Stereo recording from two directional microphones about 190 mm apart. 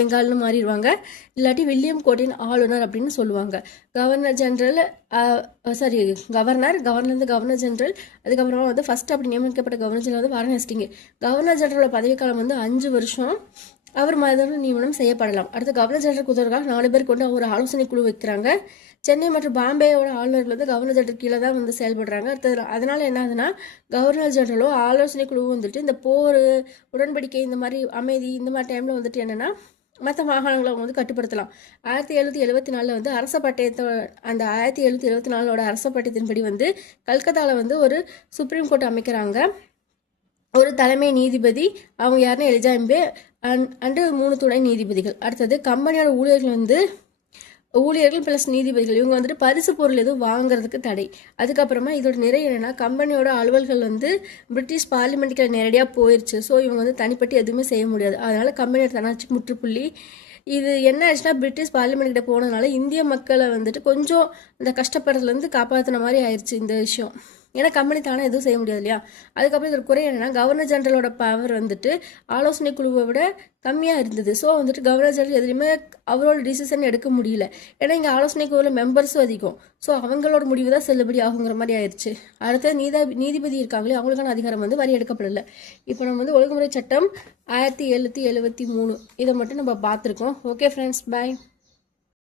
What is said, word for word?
பெங்கால்னு மாறிடுவாங்க, இல்லாட்டி வில்லியம் கோட்டையின் ஆளுநர் அப்படின்னு சொல்லுவாங்க. Governor general sorry governor governor governor general அதுக்கப்புறமா வந்து ஃபர்ஸ்ட் அப்படி நியமிக்கப்பட்ட கவர்னர் ஜெனரல் வந்து வாரன் ஹேஸ்டிங்ஸ். கவர்னர் ஜெனரலோட பதவிக்காலம் வந்து அஞ்சு வருஷம், அவர் மறு நியமனம் செய்யப்படலாம். அடுத்து கவர்னர் ஜெனரல் குதிரைக்காக நாலு பேர் கொண்டு ஒரு ஆலோசனை குழு வைக்கிறாங்க. சென்னை மற்றும் பாம்பேயோட ஆளுநர்கள் வந்து கவர்னர் ஜெனரல் கீழே தான் வந்து செயல்படுறாங்க. அடுத்தது அதனால என்ன ஆகுதுன்னா கவர்னர் ஜெனரலோ ஆலோசனை குழு வந்துட்டு இந்த போர் உடன்படிக்கை இந்த மாதிரி அமைதி இந்த மாதிரி டைம்ல வந்துட்டு என்னன்னா மற்ற மாகாணங்களை அவங்க வந்து கட்டுப்படுத்தலாம். ஆயிரத்தி எழுநூத்தி எழுபத்தி நாலுல வந்து அரச பட்டயத்தோ அந்த ஆயிரத்தி எழுநூத்தி எழுபத்தி நாலோட அரச பட்டயத்தின்படி வந்து கல்கத்தாவில் வந்து ஒரு சுப்ரீம் கோர்ட் அமைக்கிறாங்க. ஒரு தலைமை நீதிபதி, அவங்க யாருன்னா எலிஜா எம்பே அண்டு மூணு துணை நீதிபதிகள். அடுத்தது கம்பெனியோட ஊழியர்கள் வந்து ஊழியர்கள் பிளஸ் நீதிபதிகள் இவங்க வந்துட்டு பரிசு பொருள் எதுவும் வாங்குறதுக்கு தடை. அதுக்கப்புறமா இதோட நிறை என்னன்னா கம்பெனியோட அலுவல்கள் வந்து பிரிட்டிஷ் பார்லிமெண்ட்டுக்கு நேரடியாக போயிடுச்சு. ஸோ இவங்க வந்து தனிப்பட்டு எதுவுமே செய்ய முடியாது. அதனால கம்பெனியோட தன்னாட்சிக்கு முற்றுப்புள்ளி. இது என்ன ஆச்சுன்னா பிரிட்டிஷ் பார்லிமெண்ட் கிட்ட போனதுனால இந்திய மக்களை வந்துட்டு கொஞ்சம் இந்த கஷ்டப்படுறதுலேருந்து காப்பாற்றின மாதிரி ஆயிடுச்சு இந்த விஷயம். ஏன்னா கம்பெனி தானே எதுவும் செய்ய முடியாது இல்லையா. அதுக்கப்புறம் இதோட குறை என்னன்னா கவர்னர் ஜெனரலோட பவர் வந்துட்டு ஆலோசனை குழுவை விட கம்மியாக இருந்தது. ஸோ வந்துட்டு கவர்னர் ஜெனரல் எதுலையுமே அவரோட டிசிஷன் எடுக்க முடியல. ஏன்னா இங்கே ஆலோசனை குழுவில் மெம்பர்ஸும் அதிகம். ஸோ அவங்களோட முடிவு தான் செல்லுபடி ஆகுங்கிற மாதிரி ஆயிடுச்சு. அடுத்த நீதா நீதிபதி இருக்காங்களே அவங்களுக்கான அதிகாரம் வந்து வரி எடுக்கப்படலை. இப்போ நம்ம வந்து ஒழுங்குமுறை சட்டம் ஆயிரத்தி எழுநூத்தி எழுபத்தி மூணு இதை மட்டும் நம்ம பார்த்துருக்கோம். ஓகே ஃப்ரெண்ட்ஸ், பாய்.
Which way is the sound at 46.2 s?
45° left (ahead or behind).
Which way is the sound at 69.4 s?
45° left (ahead or behind).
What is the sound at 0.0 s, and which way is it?
Speech, 50° left (ahead or behind).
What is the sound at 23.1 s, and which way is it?
A woman's voice, 45° left (ahead or behind).